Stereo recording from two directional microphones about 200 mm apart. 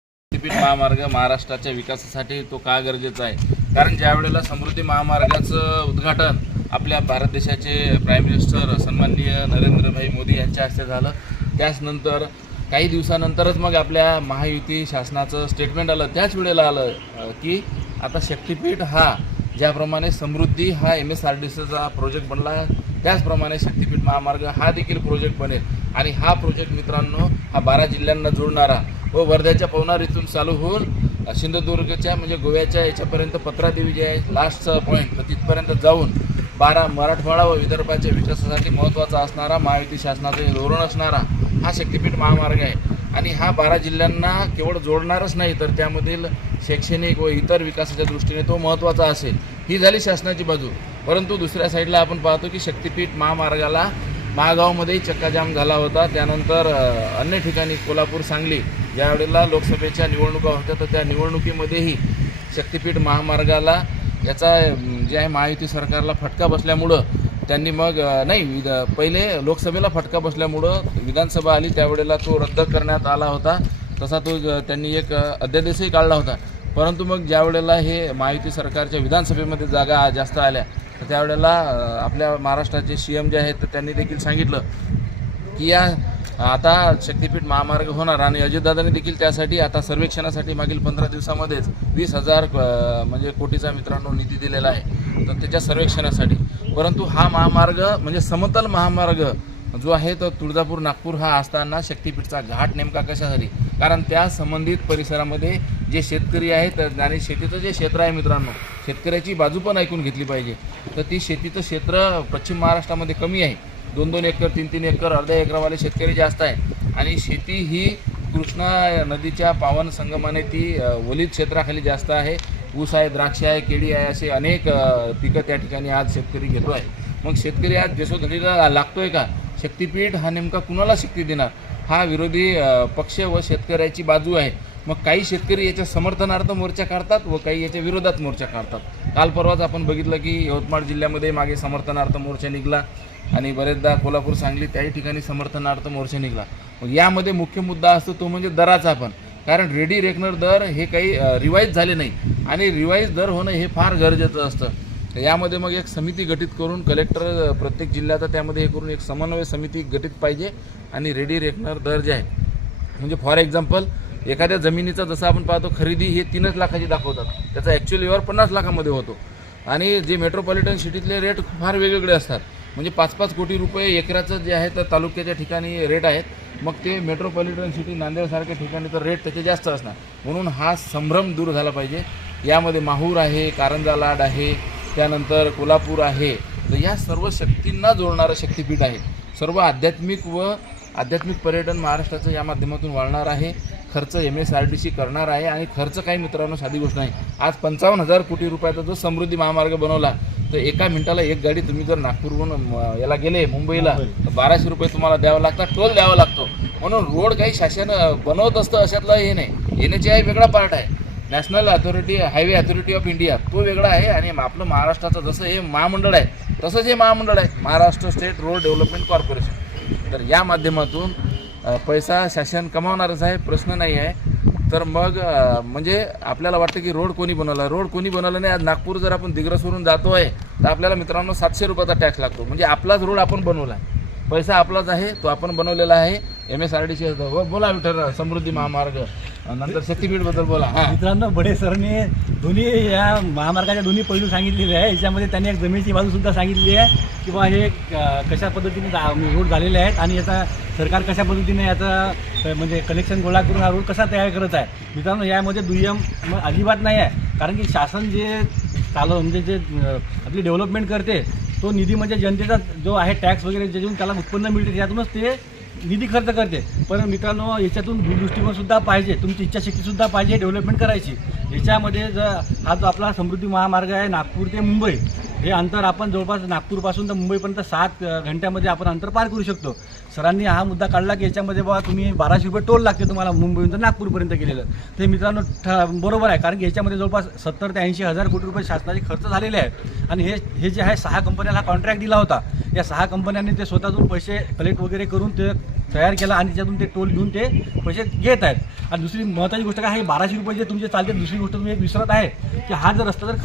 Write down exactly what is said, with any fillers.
समृद्धी महामार्ग महाराष्ट्राच्या विकासासाठी तो का गरजेचा आहे, कारण ज्या वेळेला समृद्धी महामार्गाचं उद्घाटन आपल्या भारत देशाचे प्राईम मिनिस्टर सन्माननीय नरेंद्रभाई मोदी यांच्या हस्ते झालं, त्याचनंतर काही दिवसानंतरच मग आपल्या महायुती शासनाचं स्टेटमेंट आलं, त्याच वेळेला आलं की आता शक्तिपीठ हा ज्याप्रमाणे समृद्धी हा एम एस आर डी सीचा प्रोजेक्ट बनला, त्याचप्रमाणे शक्तिपीठ महामार्ग हा देखील प्रोजेक्ट बनेल आणि हा प्रोजेक्ट मित्रांनो हा बारा जिल्ह्यांना जोडणारा व वर्ध्याच्या पवनार इथून चालू होऊन सिंधुदुर्गच्या म्हणजे गोव्याच्या याच्यापर्यंत पत्रादेवी जे आहे लास्टचा पॉईंट तिथपर्यंत जाऊन बारा मराठवाडा व विदर्भाच्या विकासासाठी महत्त्वाचा असणारा महायुती शासनाचे धोरण असणारा हा शक्तिपीठ महामार्ग आहे आणि हा बारा जिल्ह्यांना केवळ जोडणारच नाही तर त्यामधील शैक्षणिक व इतर विकासाच्या दृष्टीने तो महत्त्वाचा असेल। ही झाली शासनाची बाजू, परंतु दुसऱ्या साईडला आपण पाहतो की शक्तिपीठ महामार्गाला महागावमध्ये चक्काजाम झाला होता, त्यानंतर अन्य ठिकाणी कोल्हापूर सांगली ज्यावेळेला लोकसभेच्या निवडणुका होत्या तर त्या निवडणुकीमध्येही शक्तिपीठ महामार्गाला याचा जे आहे महायुती सरकारला फटका बसल्यामुळं त्यांनी मग नाही पहिले लोकसभेला फटका बसल्यामुळं विधानसभा आली त्यावेळेला तो रद्द करण्यात आला होता, तसा तो त्यांनी एक अध्यादेशही काढला होता, परंतु मग ज्या वेळेला हे महायुती सरकारच्या विधानसभेमध्ये जागा जास्त आल्या तर त्यावेळेला आपल्या महाराष्ट्राचे सी एम जे आहेत तर त्यांनी देखील सांगितलं की या आता शक्तिपीठ महामार्ग होणार आणि अजितदादांनी देखील त्यासाठी आता सर्वेक्षणासाठी मागील पंधरा दिवसामध्येच वीस हजार म्हणजे कोटीचा मित्रांनो निधी दिलेला आहे तर त्याच्या सर्वेक्षणासाठी। परंतु हा महामार्ग म्हणजे समतल महामार्ग जो आहे तो तुळजापूर नागपूर हा असताना शक्तिपीठचा घाट नेमका कशासाठी, कारण त्या संबंधित परिसरामध्ये जे शेतकरी आहेत आणि शेतीचं जे क्षेत्र आहे मित्रांनो शेतकऱ्याची बाजू पण ऐकून घेतली पाहिजे, तर ती शेतीचं क्षेत्र पश्चिम महाराष्ट्रामध्ये कमी आहे, दोन दोन एकर तीन तीन एकर अर्ध्या एकरावाले शेतकरी जास्त आहेत आणि शेती ही कृष्णा नदीच्या पावन संगमाने ती वलित क्षेत्राखाली जास्त आहे, ऊस आहे द्राक्ष आहे केळी आहे असे अनेक पिकं त्या ठिकाणी आज शेतकरी घेतो आहे। मग शेतकरी आज जसोधडीला लागतोय का, शक्तिपीठ हा नेमका कुणाला शक्ती देणार हा विरोधी पक्ष व शेतकऱ्याची बाजू आहे। मग काही शेतकरी याच्या समर्थनार्थ मोर्चा काढतात व काही याच्या विरोधात मोर्चा काढतात। काल परवाच आपण बघितलं की यवतमाळ जिल्ह्यामध्ये मागे समर्थनार्थ मोर्चा निघाला आणि बरेचदा कोल्हापूर सांगली त्याही ठिकाणी समर्थनार्थ मोर्चा निघाला। मग यामध्ये मुख्य मुद्दा असतो तो म्हणजे दराचा पण, कारण रेडी रेकनर दर हे काही रिवाईज झाले नाही आणि रिवाईज दर होणं हे फार गरजेचं असतं। यामध्ये मग एक समिती गठीत करून कलेक्टर प्रत्येक जिल्ह्याचा त्यामध्ये हे करून एक समन्वय समिती गठीत पाहिजे आणि रेडी रेकनर दर जे आहे म्हणजे फॉर एक्झाम्पल एखाद्या जमिनीचा जसं आपण पाहतो खरेदी हे तीनच लाखाची दाखवतात त्याचा ॲक्च्युअल व्यवहार पन्नास लाखामध्ये होतो, आणि जे मेट्रोपॉलिटन सिटीतले रेट फार वेगवेगळे असतात. म्हणजे पाच पाच कोटी रुपये एकराचं जे आहे तर तालुक्याच्या ठिकाणी रेट आहेत. मग ते मेट्रोपॉलिटन सिटी नांदेडसारख्या ठिकाणी तर रेट त्याचे जास्त असणार. म्हणून हा संभ्रम दूर झाला पाहिजे. यामध्ये माहूर आहे, कारंजा लाड आहे, त्यानंतर कोल्हापूर आहे. तर या सर्व शक्तींना जोडणारं शक्तिपीठ आहे. सर्व आध्यात्मिक व आध्यात्मिक पर्यटन महाराष्ट्राचं या माध्यमातून वाढणार आहे. खर्च M S R T C करणार आहे. आणि खर्च काही मित्रांनो साधी गोष्ट नाही. आज पंचावन्न हजार कोटी रुपयाचा जो समृद्धी महामार्ग बनवला तर एका मिनिटाला एक गाडी तुम्ही जर नागपूरहून याला गेले मुंबईला तर बाराशे रुपये तुम्हाला द्यावं लागतात, टोल द्यावा लागतो. म्हणून रोड काही शासन बनवत असतं अशातलं हे नाही. एन एच ए वेगळा पार्ट आहे, national authority highway authority of India तो वेगळा आहे. आणि आपलं महाराष्ट्राचं जसं हे महामंडळ आहे तसंच हे महामंडळ आहे, Maharashtra state road development corporation. तर या माध्यमातून पैसा शासन कमावणारच आहे, प्रश्न नाही आहे. तर मग म्हणजे आपल्याला वाटतं की रोड कोणी बनवला, रोड कोणी बनवला नाही. आज नागपूर जर आपण दिग्रसवरून जातो आहे तर आपल्याला मित्रांनो सातशे रुपयाचा टॅक्स लागतो. म्हणजे आपलाच रोड आपण बनवला आहे, पैसा आपलाच आहे, तो आपण बनवलेला आहे. M S R T C बोला विठ्ठल समृद्धी महामार्ग नंतर शक्तिपीठबद्दल बोला. हां मित्रांनो, बडे सरने दोन्ही या महामार्गाच्या दोन्ही पैलू सांगितलेले आहे. याच्यामध्ये त्यांनी एक जमिनीची बाजूसुद्धा सांगितली आहे की बा हे कशा पद्धतीने रोड झालेले आहेत आणि याचा सरकार कशा पद्धतीने याचा म्हणजे कलेक्शन गोळा करून हा रोड कसा तयार करत आहे. मित्रांनो, यामध्ये दुय्यम अजिबात नाही आहे. कारण की शासन जे चालव म्हणजे जे आपली डेव्हलपमेंट करते तो निधी म्हणजे जनतेचा जो आहे टॅक्स वगैरे ज्यातून त्याला उत्पन्न मिळते त्यातूनच ते निधी खर्च करते. पण मित्रांनो, याच्यातून दूरदृष्टीकोनसुद्धा पाहिजे, तुमची इच्छाशक्तीसुद्धा पाहिजे डेव्हलपमेंट करायची. याच्यामध्ये जर हा जो आपला समृद्धी महामार्ग आहे नागपूर ते मुंबई, हे अंतर आपण जवळपास नागपूरपासून तर मुंबईपर्यंत सात घंट्यामध्ये आपण अंतर पार करू शकतो. सरांनी हा मुद्दा काढला की याच्यामध्ये बाबा तुम्ही बाराशे रुपये टोल लागते तुम्हाला मुंबईहून तर नागपूरपर्यंत गेलेलं. ते मित्रांनो ठ बरोबर आहे. कारण की याच्यामध्ये जवळपास सत्तर ते ऐंशी हजार कोटी रुपये शासनाचे खर्च झालेले आहेत. आणि हे हे जे आहे सहा कंपन्याला कॉन्ट्रॅक्ट दिला होता. या सहा कंपन्यांनी ते स्वतःतून पैसे कलेक्ट वगैरे करून ते तयार केला आणि त्याच्यातून ते टोल घेऊन ते पैसे घेत आहेत. आणि दुसरी महत्त्वाची गोष्ट काय आहे, बाराशे रुपये जे तुमचे चालते. दुसरी गोष्ट तुम्ही एक विसरत आहे की हा जर रस्ता जर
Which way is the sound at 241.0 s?
5° left (ahead or behind).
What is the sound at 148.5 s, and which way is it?
A man's voice, 20° left (ahead or behind).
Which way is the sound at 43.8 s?
20° left (ahead or behind).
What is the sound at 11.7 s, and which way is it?
Speech, 20° left (ahead or behind).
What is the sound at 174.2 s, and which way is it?
Speech, 20° left (ahead or behind).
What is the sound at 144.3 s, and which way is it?
Speech, 45° left (ahead or behind).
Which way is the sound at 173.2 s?
45° left (ahead or behind).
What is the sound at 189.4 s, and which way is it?
Speech, 20° left (ahead or behind).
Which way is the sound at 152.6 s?
45° left (ahead or behind).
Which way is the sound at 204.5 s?
25° left (ahead or behind).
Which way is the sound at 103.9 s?
45° left (ahead or behind).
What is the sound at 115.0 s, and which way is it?
Speech, 40° left (ahead or behind).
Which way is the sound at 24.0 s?
15° left (ahead or behind).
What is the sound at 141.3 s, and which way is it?
Speech, 40° left (ahead or behind).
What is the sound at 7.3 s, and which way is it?
Speech, 45° left (ahead or behind).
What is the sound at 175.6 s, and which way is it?
A man's voice, 45° left (ahead or behind).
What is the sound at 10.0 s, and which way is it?
Speech, 45° left (ahead or behind).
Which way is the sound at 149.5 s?
40° left (ahead or behind).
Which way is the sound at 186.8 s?
15° left (ahead or behind).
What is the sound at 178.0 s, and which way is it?
Speech, 10° left (ahead or behind).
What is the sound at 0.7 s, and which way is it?
A man's voice, 15° left (ahead or behind).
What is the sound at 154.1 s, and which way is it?
Speech, 15° left (ahead or behind).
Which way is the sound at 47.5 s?
15° left (ahead or behind).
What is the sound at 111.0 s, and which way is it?
A man's voice, 45° left (ahead or behind).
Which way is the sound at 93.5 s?
20° left (ahead or behind).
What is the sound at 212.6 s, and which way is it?
Speech, 45° left (ahead or behind).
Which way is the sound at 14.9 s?
20° left (ahead or behind).